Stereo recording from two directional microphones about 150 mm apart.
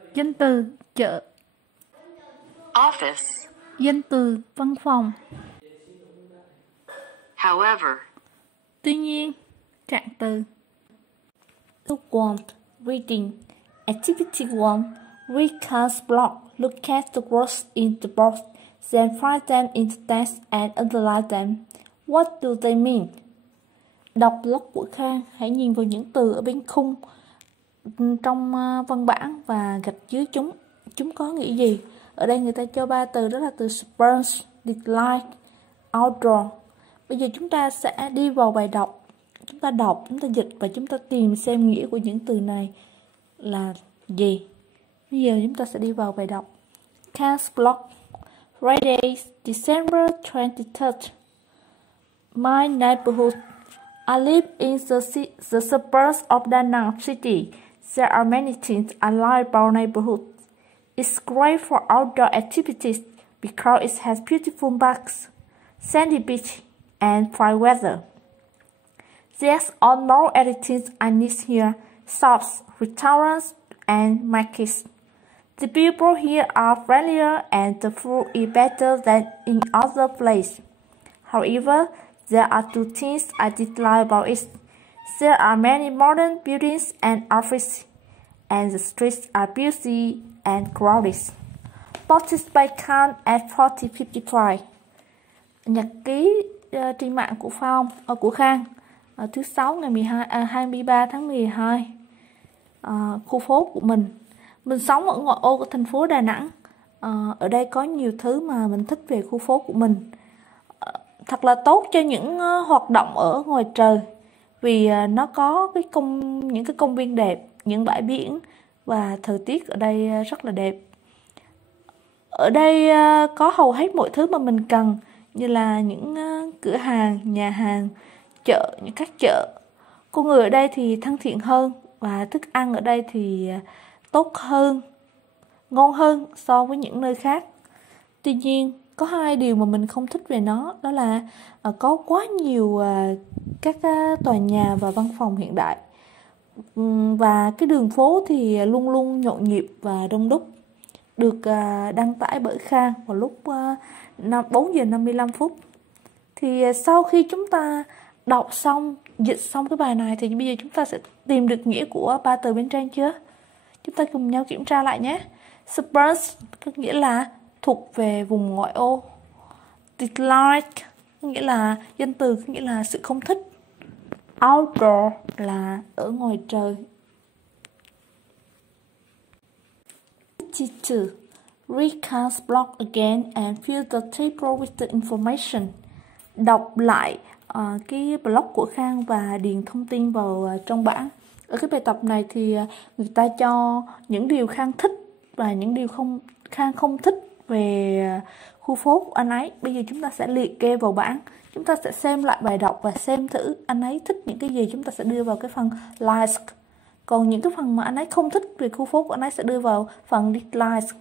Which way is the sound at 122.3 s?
5° right (ahead or behind).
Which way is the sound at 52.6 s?
35° right (ahead or behind).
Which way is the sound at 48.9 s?
30° right (ahead or behind).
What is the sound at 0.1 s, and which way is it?
A woman's voice, 20° right (ahead or behind).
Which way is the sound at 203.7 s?
20° left (ahead or behind).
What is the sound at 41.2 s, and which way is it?
Speech, 15° right (ahead or behind).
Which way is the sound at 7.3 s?
65° right (ahead or behind).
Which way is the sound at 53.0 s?
20° right (ahead or behind).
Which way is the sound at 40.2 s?
20° left (ahead or behind).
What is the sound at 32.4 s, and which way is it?
A woman's voice, 15° left (ahead or behind).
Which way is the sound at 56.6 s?
Centre (ahead or behind).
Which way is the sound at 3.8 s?
20° right (ahead or behind).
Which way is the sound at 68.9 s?
10° right (ahead or behind).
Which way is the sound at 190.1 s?
10° left (ahead or behind).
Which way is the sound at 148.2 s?
Centre (ahead or behind).